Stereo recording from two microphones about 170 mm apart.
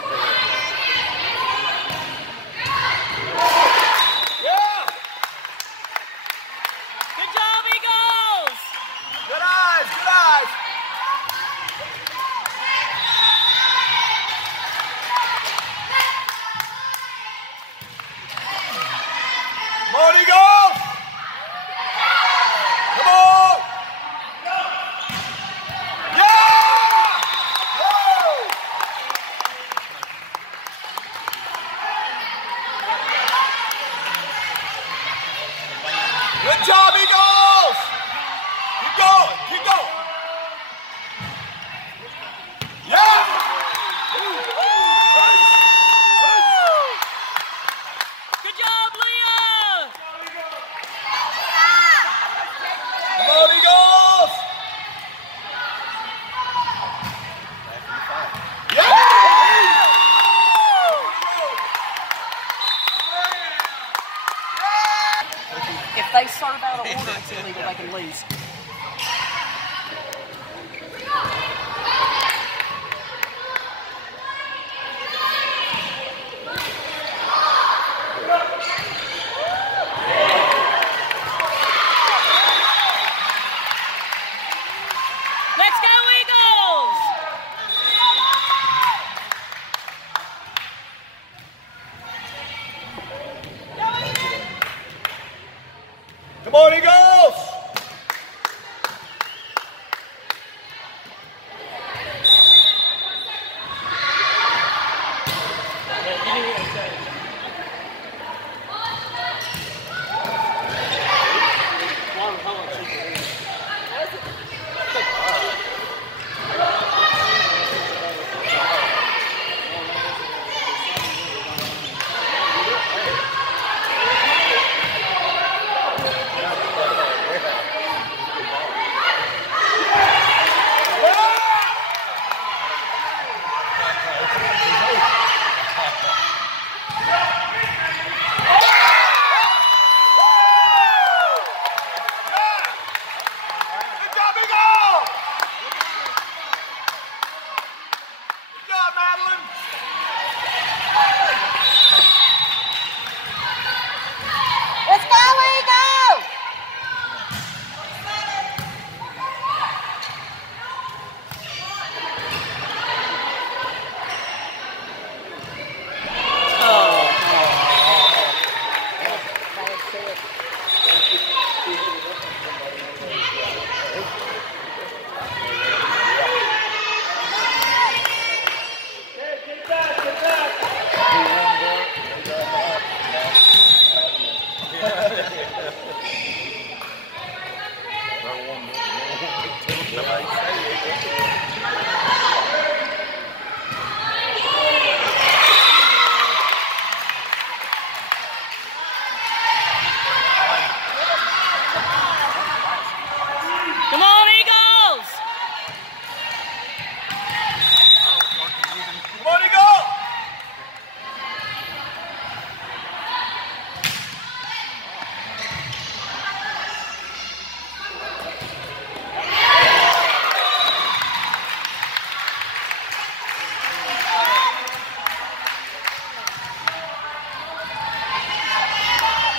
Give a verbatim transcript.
Good job, Eagles! Keep going, keep going. Yeah! Good job, Leah! Come on, Eagles! Yeah! If they serve out of order, it's illegal, they can lose. Let's go, Eagles! Come on, Eagles!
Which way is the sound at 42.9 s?
35° left (ahead or behind).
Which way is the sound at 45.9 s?
30° left (ahead or behind).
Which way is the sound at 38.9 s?
35° left (ahead or behind).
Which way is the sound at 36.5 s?
35° left (ahead or behind).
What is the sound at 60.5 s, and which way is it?
Crowd, 30° left (ahead or behind).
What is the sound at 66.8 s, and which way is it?
Music, centre (ahead or behind).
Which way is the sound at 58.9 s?
20° right (ahead or behind).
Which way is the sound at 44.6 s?
35° left (ahead or behind).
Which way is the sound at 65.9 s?
15° left (ahead or behind).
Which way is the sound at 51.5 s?
65° left (ahead or behind).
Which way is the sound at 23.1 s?
40° left (ahead or behind).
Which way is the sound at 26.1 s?
40° left (ahead or behind).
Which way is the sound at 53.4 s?
35° left (ahead or behind).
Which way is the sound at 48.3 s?
30° left (ahead or behind).